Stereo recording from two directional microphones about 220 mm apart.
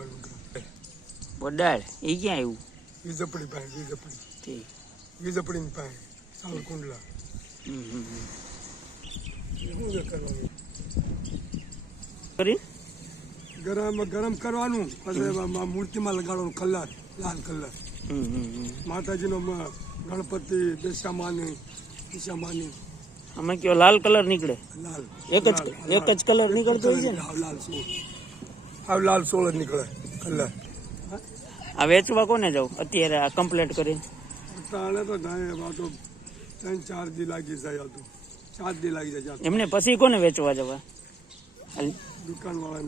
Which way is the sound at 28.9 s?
5° right (ahead or behind).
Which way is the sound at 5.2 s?
Centre (ahead or behind).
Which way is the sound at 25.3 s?
20° left (ahead or behind).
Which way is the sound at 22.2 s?
5° left (ahead or behind).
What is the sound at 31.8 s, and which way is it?
Speech, centre (ahead or behind).